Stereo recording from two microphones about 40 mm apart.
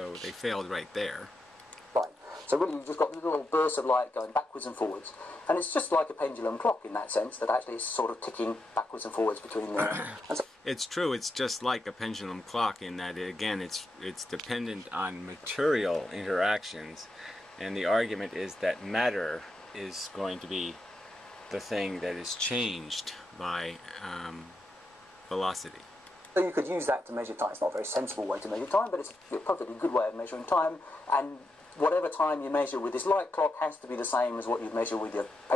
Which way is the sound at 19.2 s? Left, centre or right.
Centre.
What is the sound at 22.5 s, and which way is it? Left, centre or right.
Speech, centre.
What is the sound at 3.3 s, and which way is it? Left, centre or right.
Speech, left.